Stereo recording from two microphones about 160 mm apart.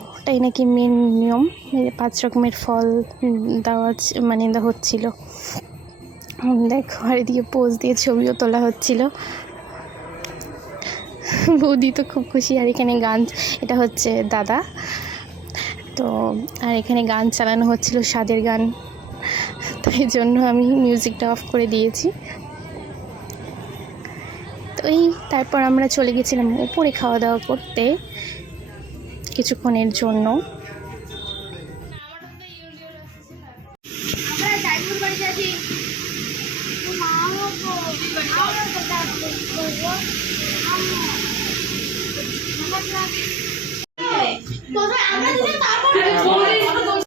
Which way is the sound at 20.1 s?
30° right (ahead or behind).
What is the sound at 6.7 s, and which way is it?
Speech, 20° right (ahead or behind).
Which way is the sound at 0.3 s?
25° right (ahead or behind).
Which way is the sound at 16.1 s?
30° right (ahead or behind).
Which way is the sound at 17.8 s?
25° right (ahead or behind).